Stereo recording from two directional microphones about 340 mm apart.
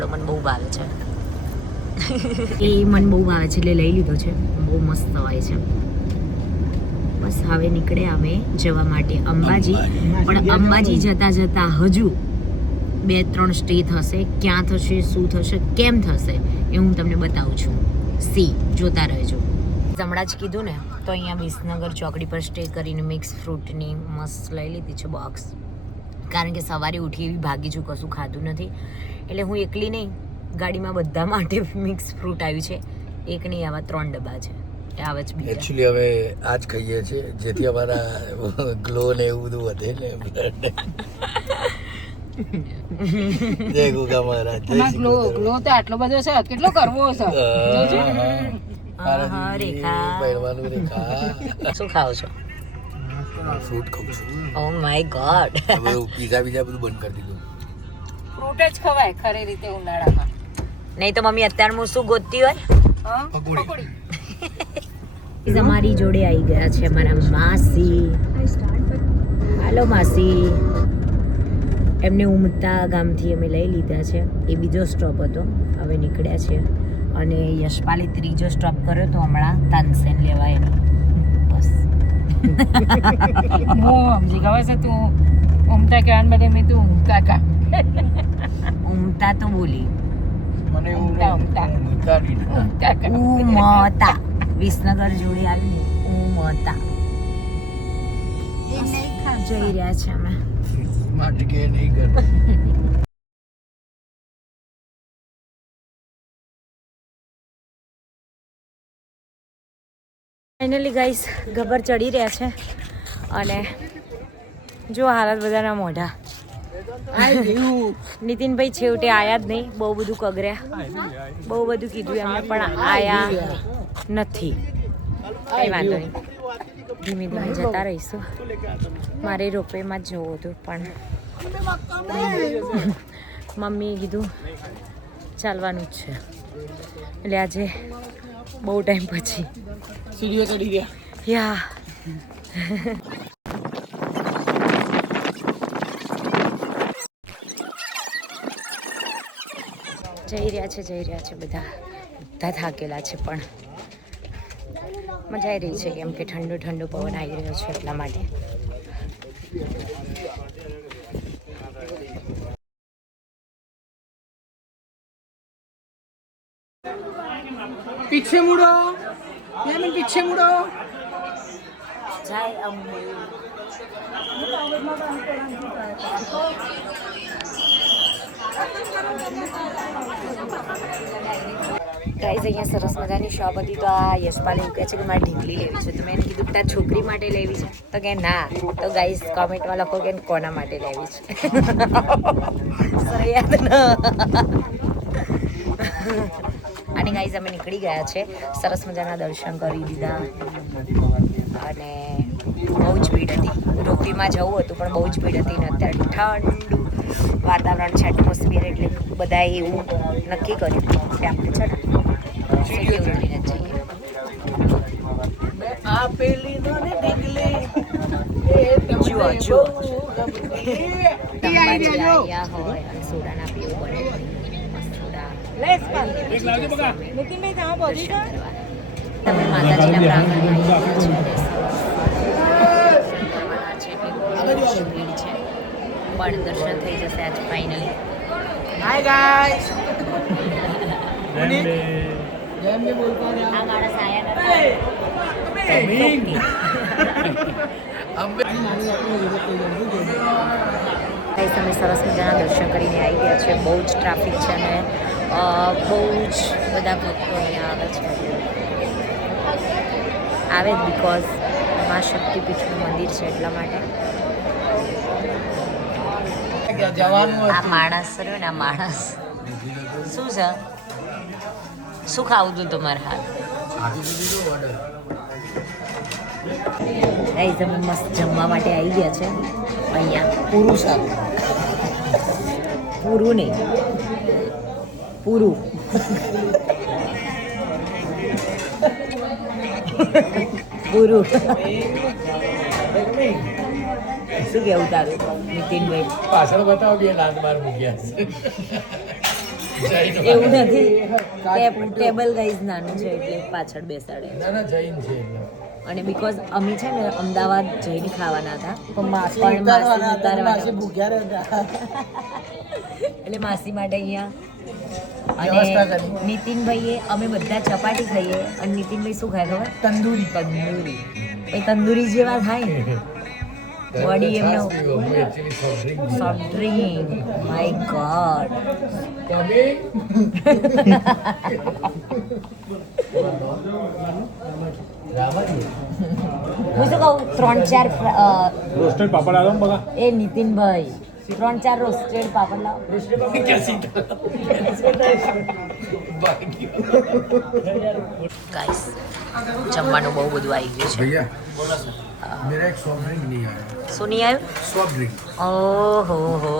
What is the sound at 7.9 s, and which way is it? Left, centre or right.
Speech, centre.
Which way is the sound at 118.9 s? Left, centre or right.
Centre.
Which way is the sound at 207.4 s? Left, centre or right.
Centre.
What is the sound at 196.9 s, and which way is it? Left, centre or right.
Speech, centre.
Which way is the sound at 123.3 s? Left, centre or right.
Centre.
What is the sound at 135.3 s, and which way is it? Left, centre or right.
Speech, centre.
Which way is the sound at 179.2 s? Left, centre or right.
Centre.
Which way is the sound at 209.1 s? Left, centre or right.
Centre.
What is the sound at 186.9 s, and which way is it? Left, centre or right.
Speech, centre.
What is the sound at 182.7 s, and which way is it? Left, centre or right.
Speech, centre.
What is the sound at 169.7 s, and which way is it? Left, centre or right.
Speech, left.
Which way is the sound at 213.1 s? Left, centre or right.
Centre.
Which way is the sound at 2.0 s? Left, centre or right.
Centre.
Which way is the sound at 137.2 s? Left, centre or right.
Centre.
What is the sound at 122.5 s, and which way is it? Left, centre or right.
Speech, centre.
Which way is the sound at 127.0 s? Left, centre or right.
Centre.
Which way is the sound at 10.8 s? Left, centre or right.
Right.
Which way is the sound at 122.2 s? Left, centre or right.
Centre.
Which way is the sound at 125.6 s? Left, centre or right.
Centre.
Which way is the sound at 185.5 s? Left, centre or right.
Left.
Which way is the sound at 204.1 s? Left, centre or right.
Centre.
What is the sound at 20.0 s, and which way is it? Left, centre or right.
Speech, centre.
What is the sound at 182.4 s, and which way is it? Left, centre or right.
Speech, left.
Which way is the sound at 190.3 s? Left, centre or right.
Centre.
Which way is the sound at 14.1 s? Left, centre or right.
Centre.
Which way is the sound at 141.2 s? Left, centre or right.
Centre.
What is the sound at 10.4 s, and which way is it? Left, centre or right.
Speech, right.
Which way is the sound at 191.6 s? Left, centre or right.
Centre.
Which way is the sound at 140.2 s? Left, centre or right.
Centre.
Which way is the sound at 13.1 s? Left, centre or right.
Right.